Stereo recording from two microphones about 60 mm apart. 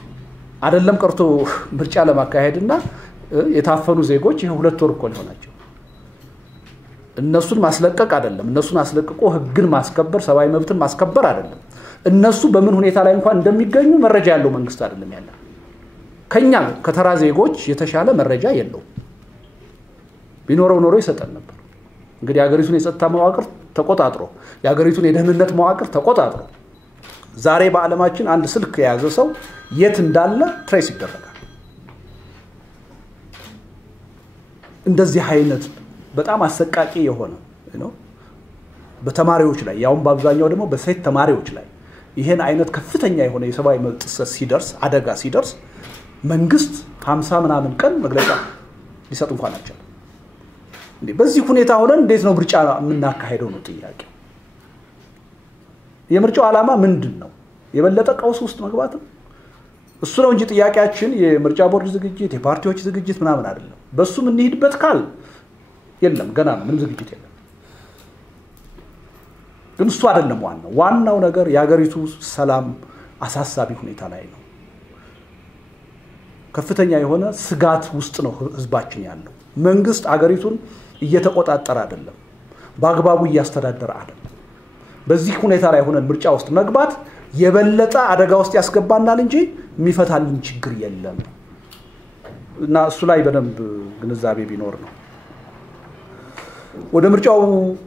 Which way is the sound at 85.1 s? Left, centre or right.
Left.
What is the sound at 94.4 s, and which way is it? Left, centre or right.
Speech, centre.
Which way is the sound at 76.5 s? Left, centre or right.
Centre.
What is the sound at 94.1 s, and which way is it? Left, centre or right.
Speech, left.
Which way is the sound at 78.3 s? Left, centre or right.
Centre.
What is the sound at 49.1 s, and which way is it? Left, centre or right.
A man's voice, centre.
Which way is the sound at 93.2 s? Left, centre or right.
Left.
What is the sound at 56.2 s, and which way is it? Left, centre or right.
Speech, centre.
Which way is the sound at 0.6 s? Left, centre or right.
Left.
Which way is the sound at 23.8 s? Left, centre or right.
Left.